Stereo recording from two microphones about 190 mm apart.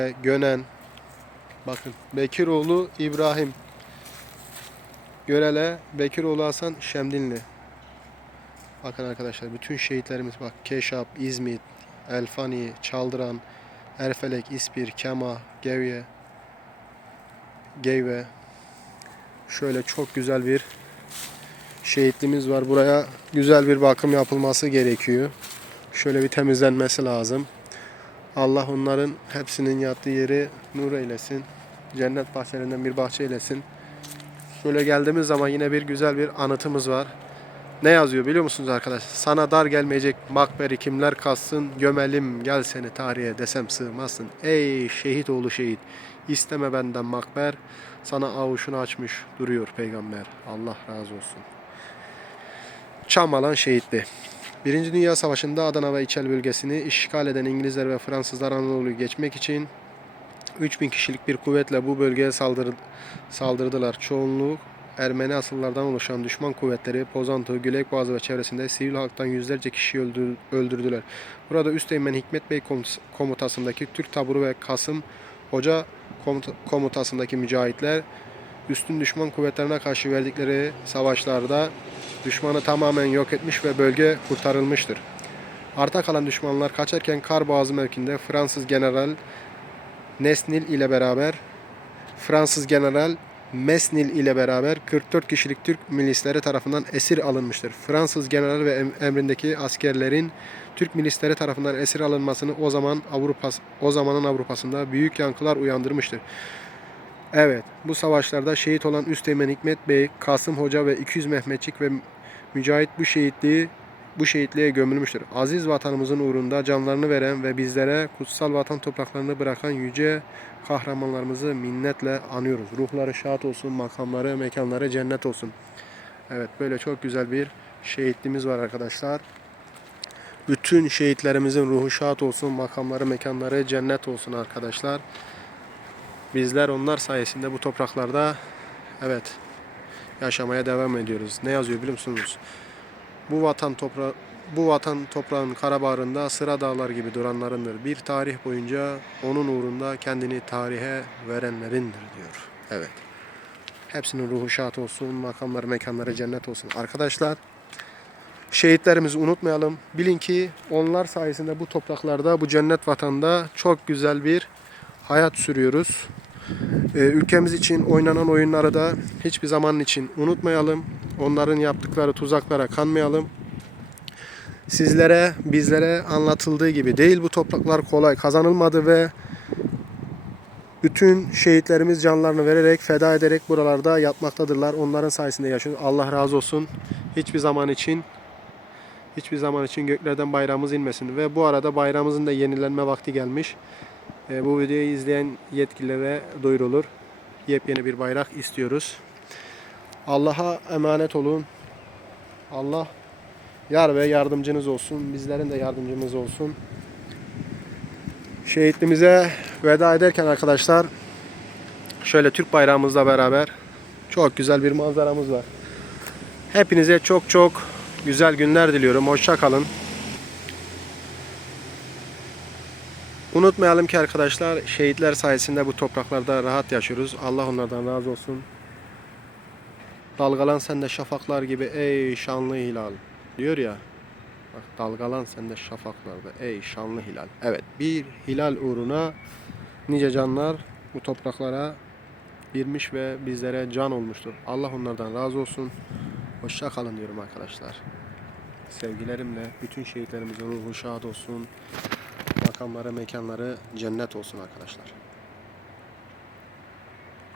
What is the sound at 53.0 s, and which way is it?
Speech, 10° left (ahead or behind).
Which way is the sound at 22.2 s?
30° left (ahead or behind).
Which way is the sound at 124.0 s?
25° left (ahead or behind).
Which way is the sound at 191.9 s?
Centre (ahead or behind).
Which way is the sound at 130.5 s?
Centre (ahead or behind).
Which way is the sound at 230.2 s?
5° right (ahead or behind).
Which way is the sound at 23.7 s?
5° left (ahead or behind).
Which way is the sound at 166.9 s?
10° left (ahead or behind).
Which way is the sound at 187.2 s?
Centre (ahead or behind).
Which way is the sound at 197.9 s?
5° left (ahead or behind).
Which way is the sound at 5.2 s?
10° left (ahead or behind).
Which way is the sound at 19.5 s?
20° left (ahead or behind).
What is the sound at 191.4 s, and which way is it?
Speech, 25° right (ahead or behind).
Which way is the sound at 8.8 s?
5° left (ahead or behind).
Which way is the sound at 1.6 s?
5° left (ahead or behind).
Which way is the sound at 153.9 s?
5° left (ahead or behind).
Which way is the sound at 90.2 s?
5° left (ahead or behind).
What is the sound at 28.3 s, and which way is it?
Speech, 15° left (ahead or behind).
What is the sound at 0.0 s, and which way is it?
Speech, centre (ahead or behind).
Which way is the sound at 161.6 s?
30° left (ahead or behind).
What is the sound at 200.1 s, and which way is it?
Speech, centre (ahead or behind).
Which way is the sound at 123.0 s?
10° right (ahead or behind).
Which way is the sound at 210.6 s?
20° left (ahead or behind).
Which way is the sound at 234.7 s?
5° right (ahead or behind).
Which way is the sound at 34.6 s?
5° left (ahead or behind).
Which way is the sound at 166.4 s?
25° left (ahead or behind).